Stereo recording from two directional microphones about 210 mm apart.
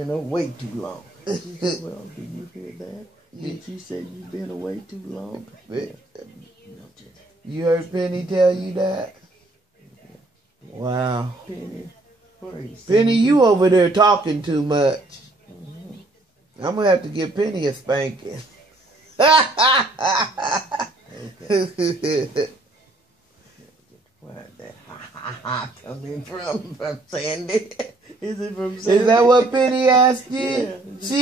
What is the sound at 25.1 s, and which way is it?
Goose, 20° left (ahead or behind).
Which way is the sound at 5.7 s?
20° right (ahead or behind).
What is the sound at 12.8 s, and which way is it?
A man's voice, 25° right (ahead or behind).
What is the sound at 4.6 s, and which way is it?
Speech, centre (ahead or behind).